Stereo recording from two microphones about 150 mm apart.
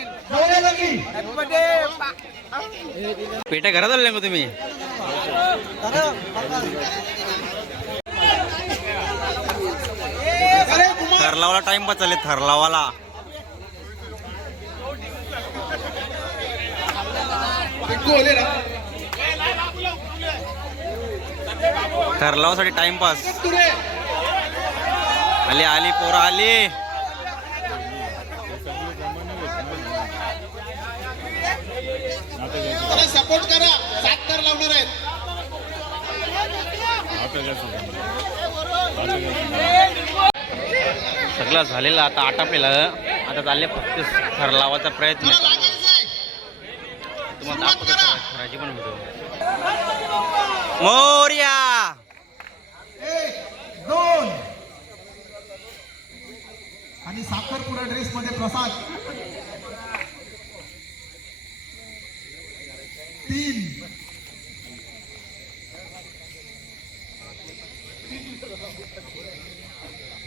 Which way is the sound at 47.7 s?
40° left (ahead or behind).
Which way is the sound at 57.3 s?
20° right (ahead or behind).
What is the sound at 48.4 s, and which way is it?
Speech, centre (ahead or behind).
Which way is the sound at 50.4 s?
Centre (ahead or behind).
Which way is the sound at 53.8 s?
25° right (ahead or behind).